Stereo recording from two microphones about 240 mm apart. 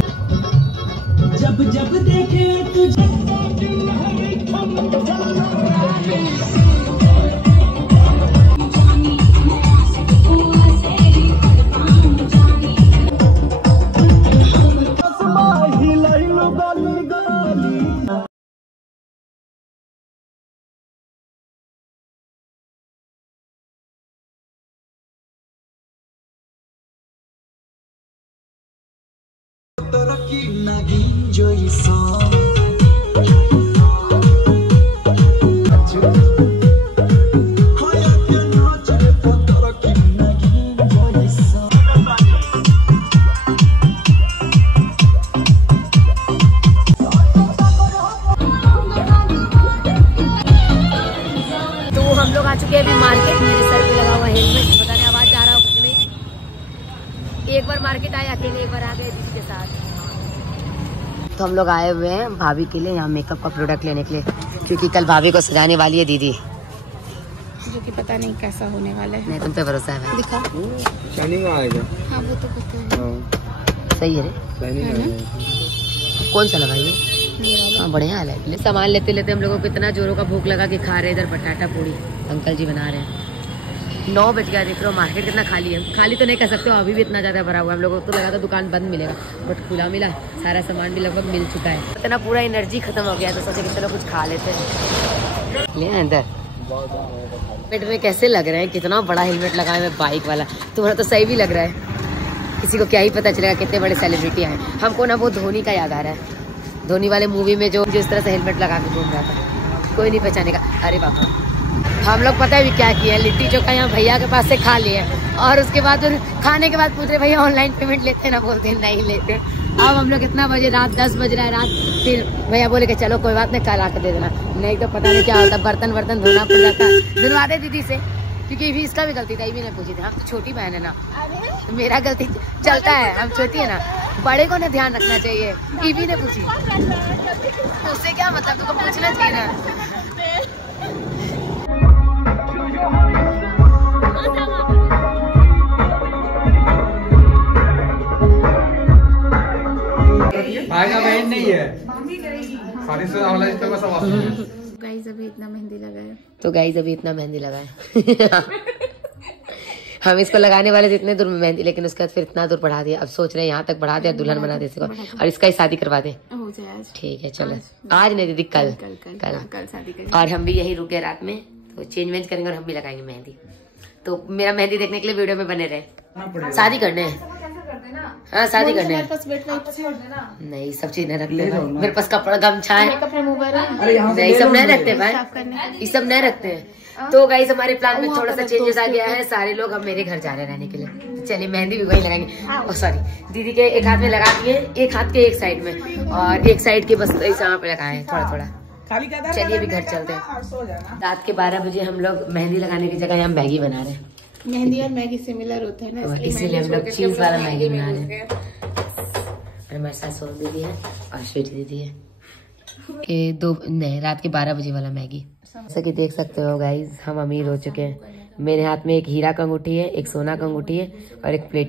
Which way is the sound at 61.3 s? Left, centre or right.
Centre.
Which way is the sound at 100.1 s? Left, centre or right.
Centre.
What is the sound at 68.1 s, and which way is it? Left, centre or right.
Speech, right.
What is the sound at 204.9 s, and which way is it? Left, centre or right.
Speech, centre.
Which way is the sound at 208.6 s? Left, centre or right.
Centre.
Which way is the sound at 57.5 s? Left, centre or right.
Centre.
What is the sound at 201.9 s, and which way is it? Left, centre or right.
A woman's voice, centre.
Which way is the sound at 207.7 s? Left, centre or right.
Centre.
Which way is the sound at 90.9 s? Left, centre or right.
Centre.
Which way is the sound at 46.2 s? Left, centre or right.
Right.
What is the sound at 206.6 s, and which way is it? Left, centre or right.
A woman's voice, centre.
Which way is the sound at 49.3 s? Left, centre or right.
Left.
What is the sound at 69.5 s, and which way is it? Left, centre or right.
Speech, centre.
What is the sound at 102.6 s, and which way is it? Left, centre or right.
Speech, centre.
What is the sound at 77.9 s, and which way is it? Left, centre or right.
A woman's voice, centre.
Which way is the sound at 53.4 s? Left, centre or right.
Centre.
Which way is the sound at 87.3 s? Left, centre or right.
Right.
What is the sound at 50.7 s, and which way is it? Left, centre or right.
Music, centre.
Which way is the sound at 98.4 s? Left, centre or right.
Centre.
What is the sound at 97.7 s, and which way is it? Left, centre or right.
Speech, centre.